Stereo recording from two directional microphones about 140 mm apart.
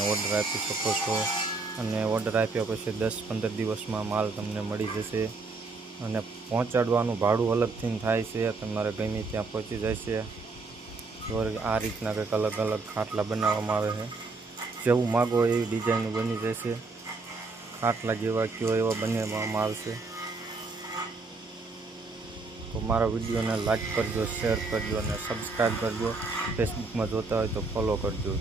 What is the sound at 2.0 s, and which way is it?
Speech, 10° right (ahead or behind).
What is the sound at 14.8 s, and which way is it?
Speech, 10° right (ahead or behind).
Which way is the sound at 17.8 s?
20° right (ahead or behind).